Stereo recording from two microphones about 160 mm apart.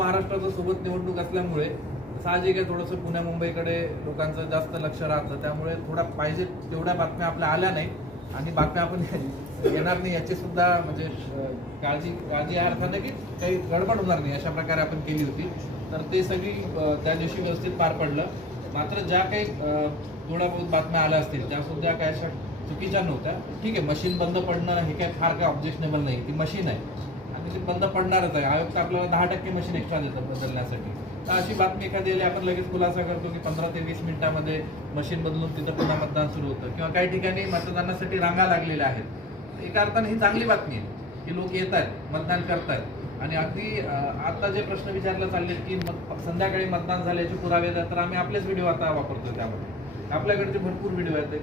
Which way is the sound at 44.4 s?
55° right (ahead or behind).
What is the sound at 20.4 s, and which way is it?
Speech, 50° right (ahead or behind).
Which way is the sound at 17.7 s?
55° right (ahead or behind).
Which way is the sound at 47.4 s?
55° right (ahead or behind).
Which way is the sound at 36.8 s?
55° right (ahead or behind).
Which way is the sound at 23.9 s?
45° right (ahead or behind).